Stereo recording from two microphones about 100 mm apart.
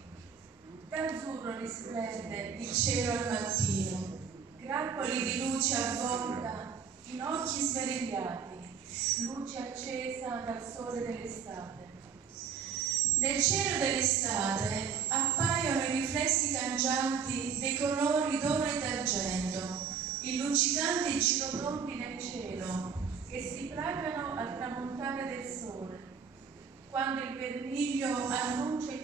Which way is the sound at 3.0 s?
25° right (ahead or behind).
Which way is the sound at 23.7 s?
25° right (ahead or behind).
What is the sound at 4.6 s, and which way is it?
A woman's voice, 30° right (ahead or behind).